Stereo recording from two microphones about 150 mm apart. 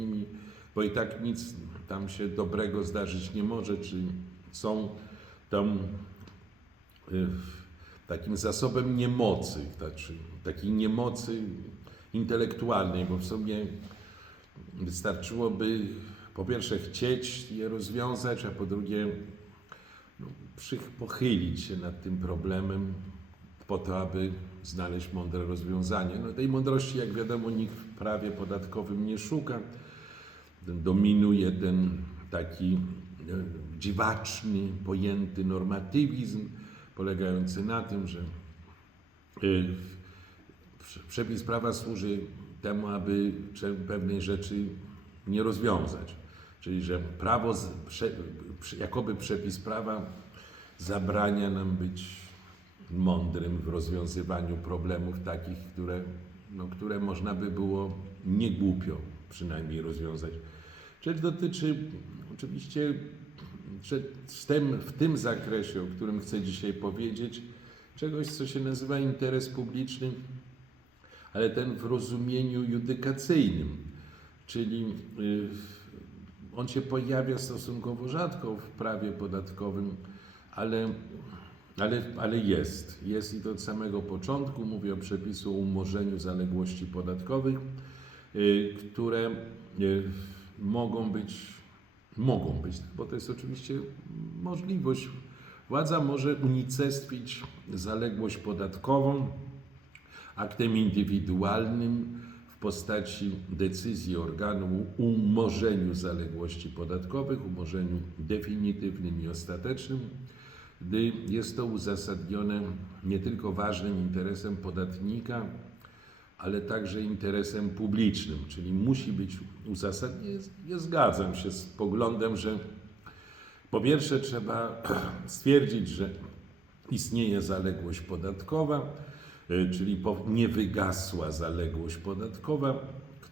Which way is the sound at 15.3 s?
20° right (ahead or behind).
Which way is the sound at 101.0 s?
20° right (ahead or behind).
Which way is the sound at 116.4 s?
25° right (ahead or behind).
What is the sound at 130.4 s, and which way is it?
A man's voice, 20° right (ahead or behind).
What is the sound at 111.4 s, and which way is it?
A man's voice, 20° right (ahead or behind).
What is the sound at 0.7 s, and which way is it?
A man's voice, 25° right (ahead or behind).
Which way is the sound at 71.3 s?
20° right (ahead or behind).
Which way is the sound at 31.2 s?
20° right (ahead or behind).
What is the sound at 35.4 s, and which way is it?
A man's voice, 20° right (ahead or behind).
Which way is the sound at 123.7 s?
20° right (ahead or behind).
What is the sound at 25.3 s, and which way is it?
A man's voice, 25° right (ahead or behind).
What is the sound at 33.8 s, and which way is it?
A man's voice, 20° right (ahead or behind).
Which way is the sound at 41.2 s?
20° right (ahead or behind).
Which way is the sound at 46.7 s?
20° right (ahead or behind).